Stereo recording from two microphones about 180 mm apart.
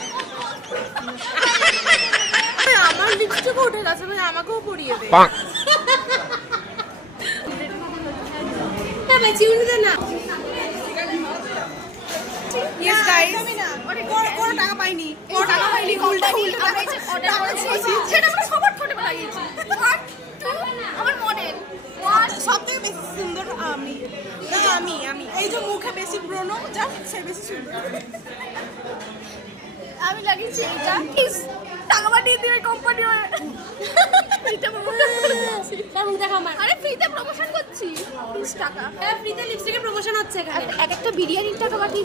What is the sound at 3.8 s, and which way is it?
Speech, 15° right (ahead or behind).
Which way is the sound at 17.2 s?
15° right (ahead or behind).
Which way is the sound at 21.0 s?
5° right (ahead or behind).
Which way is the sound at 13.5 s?
20° right (ahead or behind).